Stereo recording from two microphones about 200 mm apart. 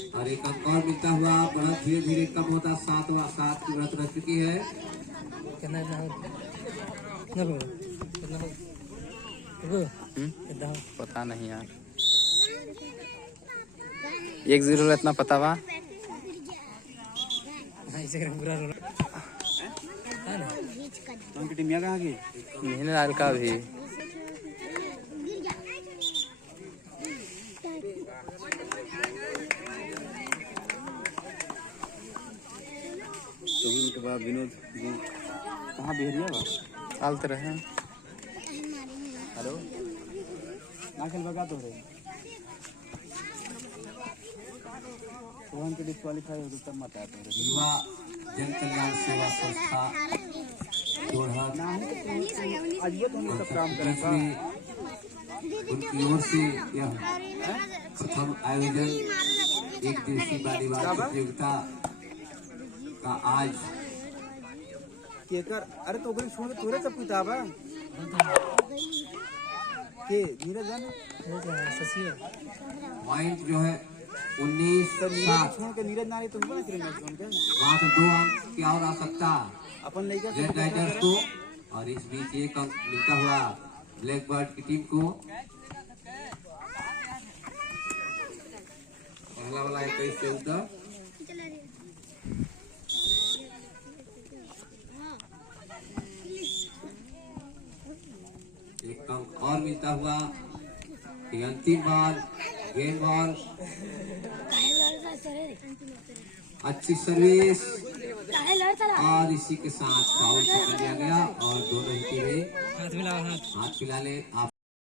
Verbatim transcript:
और एक अंक और मिलता हुआ बढ़त धीरे धीरे कम होता, सातवां सात की बढ़त रह चुकी है। पता नहीं यार, एक जीरो इतना पता बा। मिनरल का भी तो उनके बाद विनोद कहाँ बिहरिया बा चलते रहे। हेलो नाखिल बगा तो रहे रोहन के डिस्क्वालीफाई हो तो तब मत आते रहे। युवा जन कल्याण सेवा संस्था आज ये तो सब काम करेगा, उनकी ओर से यह प्रथम आयोजन एक दिवसीय बालीबाल प्रतियोगिता का आज केकर। अरे तो छोड़ तोरे सब किताब है के नीरज पॉइंट जो है उन्नीस छोड़ के नीरज नारी तुमको ना वहाँ तो दो अंक की और आवश्यकता अपन रेड राइडर्स को, और इस बीच एक अंक मिलता हुआ ब्लैक बर्ड की टीम को। पहला वाला इक्कीस चौदह एक अंक और मिलता हुआ। अंतिम बॉल गेंद बॉल, अच्छी सर्विस और इसी के साथ फाउल कर दिया गया और दोनों ही टीमें हाथ मिला ले आप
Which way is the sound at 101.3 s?
65° right (ahead or behind).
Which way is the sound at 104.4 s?
50° right (ahead or behind).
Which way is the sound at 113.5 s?
55° right (ahead or behind).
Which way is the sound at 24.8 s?
55° right (ahead or behind).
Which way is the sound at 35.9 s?
15° left (ahead or behind).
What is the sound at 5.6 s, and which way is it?
Speech, 45° left (ahead or behind).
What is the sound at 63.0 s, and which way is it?
Speech, 60° right (ahead or behind).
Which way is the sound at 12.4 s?
55° right (ahead or behind).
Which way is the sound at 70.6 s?
60° right (ahead or behind).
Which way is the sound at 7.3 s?
30° left (ahead or behind).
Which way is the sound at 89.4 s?
55° right (ahead or behind).